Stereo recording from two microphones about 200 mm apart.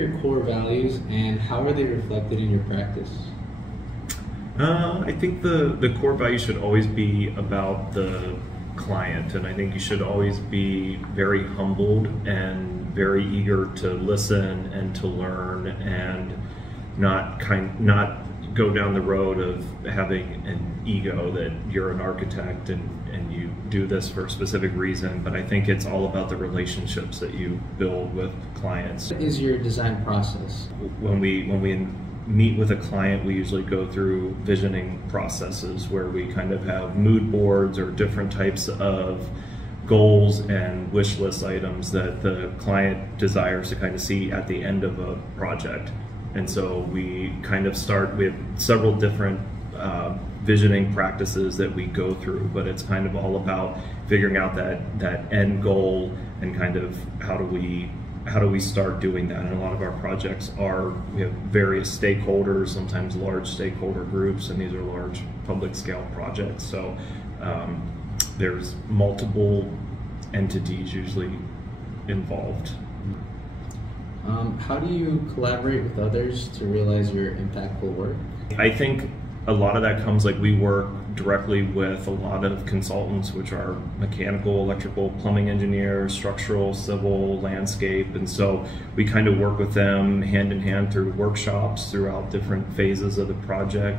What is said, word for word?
Your core values, and how are they reflected in your practice? Uh, I think the, the core value should always be about the client, and I think you should always be very humbled and very eager to listen and to learn, and not kind not go down the road of having an ego that you're an architect and, and you do this for a specific reason. But I think it's all about the relationships that you build with clients. What is your design process? When we when we meet with a client, we usually go through visioning processes where we kind of have mood boards or different types of goals and wish list items that the client desires to kind of see at the end of a project. And so we kind of start with several different uh, visioning practices that we go through, but it's kind of all about figuring out that that end goal and kind of how do we how do we start doing that. And a lot of our projects are, we have various stakeholders, sometimes large stakeholder groups, and these are large public scale projects. So um, there's multiple entities usually involved. Um, how do you collaborate with others to realize your impactful work? I think a lot of that comes, like, we work directly with a lot of consultants, which are mechanical, electrical, plumbing engineers, structural, civil, landscape, and so we kind of work with them hand in hand through workshops throughout different phases of the project.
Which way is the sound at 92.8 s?
5° right (ahead or behind).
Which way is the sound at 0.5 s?
30° left (ahead or behind).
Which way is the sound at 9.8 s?
5° right (ahead or behind).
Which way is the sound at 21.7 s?
5° right (ahead or behind).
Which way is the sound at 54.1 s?
5° right (ahead or behind).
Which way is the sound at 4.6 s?
5° right (ahead or behind).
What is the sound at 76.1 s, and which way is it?
A man's voice, 30° left (ahead or behind).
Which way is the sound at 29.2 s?
25° left (ahead or behind).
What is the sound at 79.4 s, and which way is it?
Speech, 5° right (ahead or behind).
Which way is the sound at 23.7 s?
5° right (ahead or behind).